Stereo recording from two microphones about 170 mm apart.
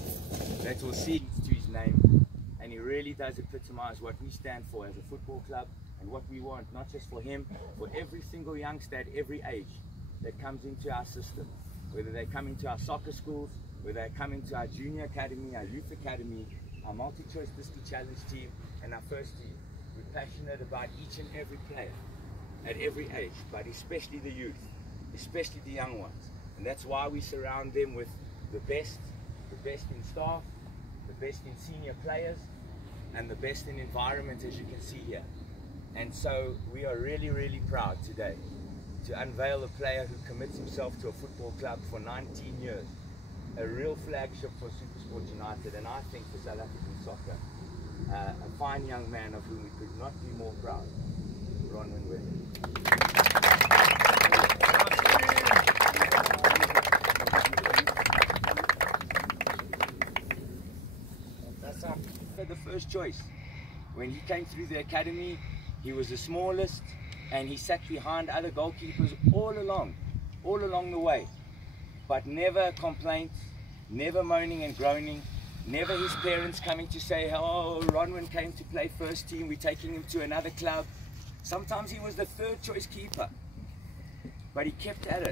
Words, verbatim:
That's all seeds to his name, and he really does epitomise what we stand for as a football club and what we want, not just for him, for every single youngster at every age that comes into our system, whether they come into our soccer schools, whether they come into our junior academy, our youth academy, our multi-choice District Challenge team, and our first team. We're passionate about each and every player at every age, but especially the youth, especially the young ones. And that's why we surround them with the best, the best in staff, the best in senior players, and the best in environment, as you can see here. And so we are really, really proud today to unveil a player who commits himself to a football club for nineteen years, a real flagship for SuperSport United, and I think for South African soccer. Uh, a fine young man of whom we could not be more proud, Bronwyn Webber. That's our, the first choice. When he came through the academy, he was the smallest, and he sat behind other goalkeepers all along, all along the way. But never a complaint, never moaning and groaning, never his parents coming to say, oh, Ronwyn came to play first team, we're taking him to another club. Sometimes he was the third choice keeper, but he kept at it.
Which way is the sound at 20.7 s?
75° left (ahead or behind).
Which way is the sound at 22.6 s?
55° left (ahead or behind).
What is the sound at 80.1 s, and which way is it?
Speech, 20° left (ahead or behind).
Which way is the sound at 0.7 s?
Centre (ahead or behind).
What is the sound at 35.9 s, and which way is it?
Speech, 30° left (ahead or behind).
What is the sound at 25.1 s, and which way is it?
Speech, 50° left (ahead or behind).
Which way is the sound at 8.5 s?
5° left (ahead or behind).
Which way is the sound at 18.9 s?
85° left.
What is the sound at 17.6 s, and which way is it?
Speech, 70° left (ahead or behind).